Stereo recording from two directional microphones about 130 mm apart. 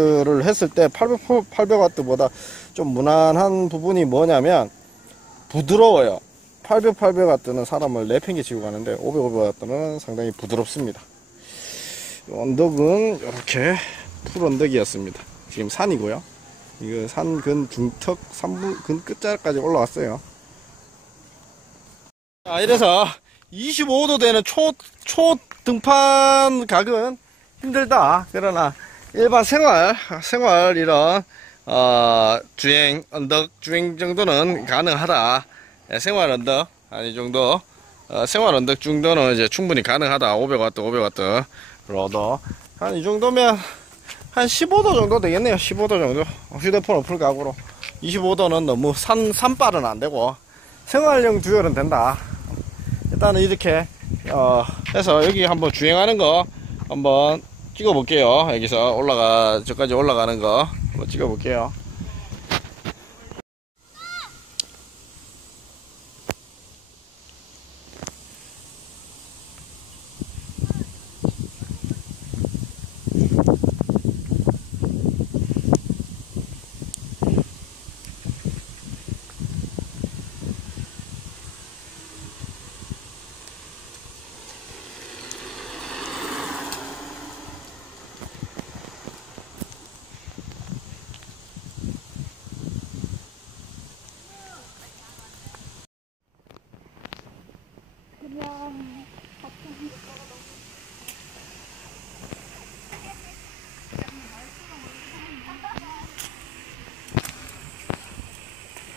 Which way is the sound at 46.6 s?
25° left (ahead or behind).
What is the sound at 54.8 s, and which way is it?
Speech, centre (ahead or behind).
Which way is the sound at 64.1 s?
Centre (ahead or behind).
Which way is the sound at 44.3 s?
5° right (ahead or behind).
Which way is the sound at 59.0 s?
10° left (ahead or behind).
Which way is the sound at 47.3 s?
Centre (ahead or behind).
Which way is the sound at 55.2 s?
15° left (ahead or behind).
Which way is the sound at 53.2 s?
20° right (ahead or behind).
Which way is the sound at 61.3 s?
20° left (ahead or behind).